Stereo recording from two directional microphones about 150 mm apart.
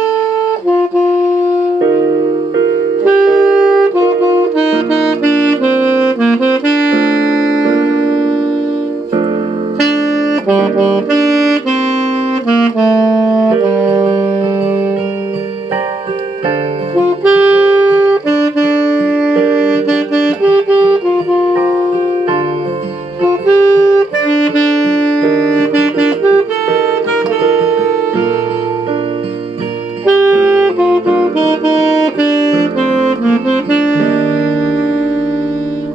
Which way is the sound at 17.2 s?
10° right (ahead or behind).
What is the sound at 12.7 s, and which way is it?
Music, 25° left (ahead or behind).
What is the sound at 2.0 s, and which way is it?
Music, 20° right (ahead or behind).